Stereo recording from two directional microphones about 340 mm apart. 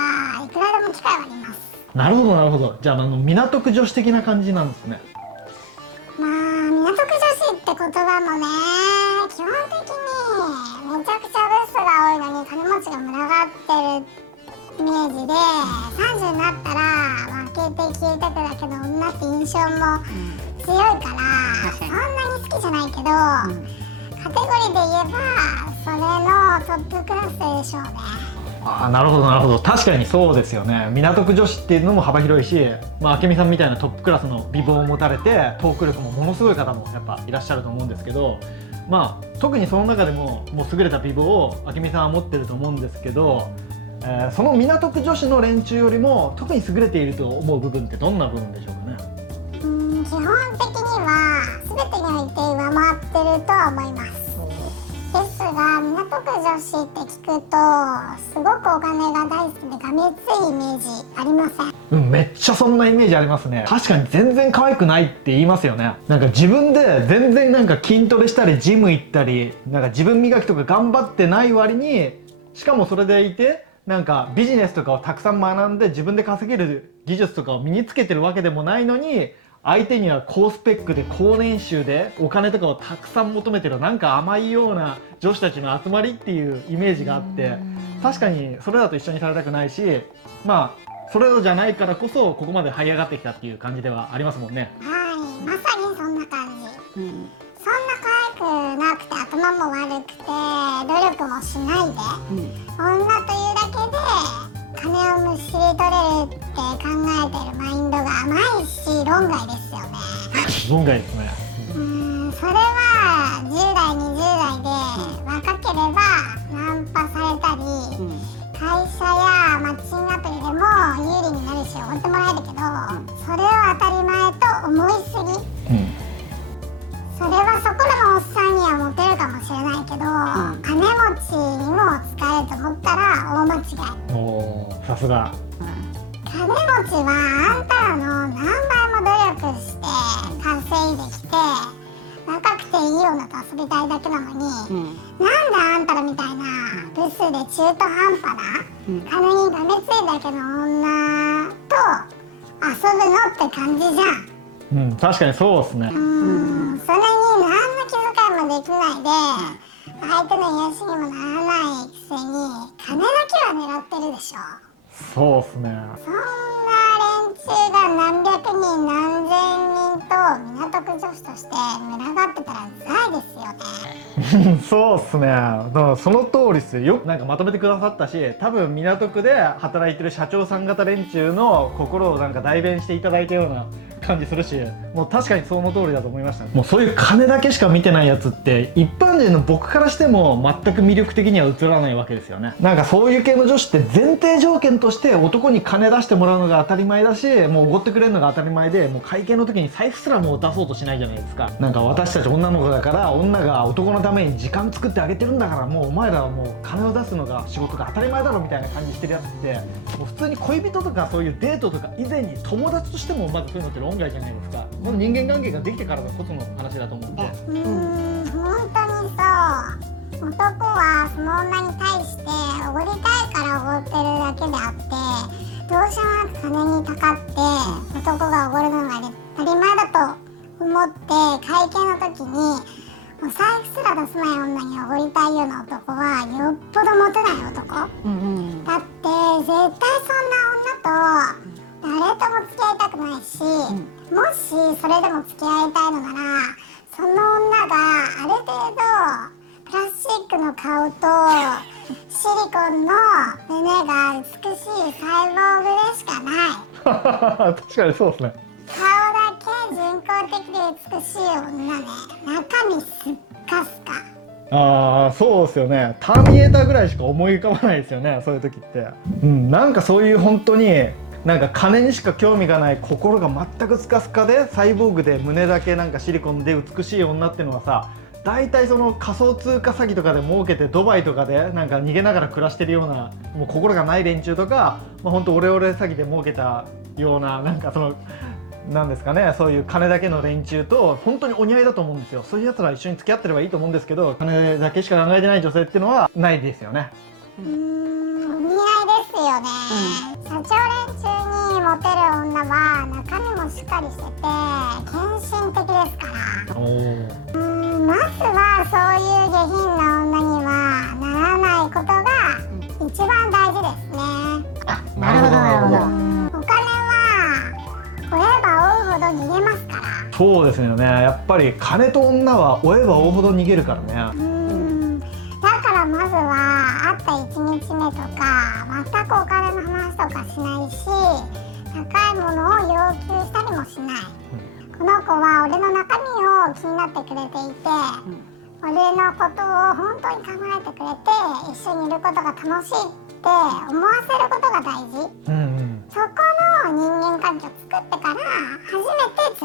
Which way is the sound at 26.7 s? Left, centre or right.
Left.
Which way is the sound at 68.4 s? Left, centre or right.
Right.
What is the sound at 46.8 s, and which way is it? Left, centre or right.
Speech, right.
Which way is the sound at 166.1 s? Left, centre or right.
Left.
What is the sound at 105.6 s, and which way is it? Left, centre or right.
A child's voice, left.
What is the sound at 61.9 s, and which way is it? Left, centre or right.
A man's voice, right.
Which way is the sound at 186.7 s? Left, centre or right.
Right.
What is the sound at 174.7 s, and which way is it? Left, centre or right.
Speech, right.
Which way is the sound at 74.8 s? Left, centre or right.
Right.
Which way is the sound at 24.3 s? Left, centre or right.
Left.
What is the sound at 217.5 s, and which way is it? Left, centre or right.
A child's voice, left.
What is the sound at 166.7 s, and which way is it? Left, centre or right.
Child singing, left.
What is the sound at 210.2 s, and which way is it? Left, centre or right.
Speech, right.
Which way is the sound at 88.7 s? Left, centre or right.
Right.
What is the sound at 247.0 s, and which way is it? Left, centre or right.
A child's voice, left.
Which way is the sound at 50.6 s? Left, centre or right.
Left.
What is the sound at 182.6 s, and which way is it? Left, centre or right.
Speech, right.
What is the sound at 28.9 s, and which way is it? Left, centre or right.
Speech, right.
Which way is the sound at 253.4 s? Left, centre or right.
Left.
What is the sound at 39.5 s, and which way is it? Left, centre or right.
Speech, right.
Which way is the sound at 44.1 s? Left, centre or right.
Right.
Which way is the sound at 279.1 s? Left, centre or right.
Right.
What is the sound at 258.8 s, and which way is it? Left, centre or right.
Child singing, left.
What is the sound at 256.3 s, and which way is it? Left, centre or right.
Music, left.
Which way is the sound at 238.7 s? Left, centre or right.
Left.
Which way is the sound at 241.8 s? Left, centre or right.
Left.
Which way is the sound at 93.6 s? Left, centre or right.
Right.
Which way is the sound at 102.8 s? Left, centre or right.
Left.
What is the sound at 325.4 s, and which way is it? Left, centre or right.
Music, left.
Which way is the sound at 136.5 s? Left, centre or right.
Left.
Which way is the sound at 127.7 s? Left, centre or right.
Left.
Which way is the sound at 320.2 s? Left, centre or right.
Right.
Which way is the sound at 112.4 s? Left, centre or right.
Left.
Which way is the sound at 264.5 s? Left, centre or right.
Right.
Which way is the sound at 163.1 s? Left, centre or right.
Left.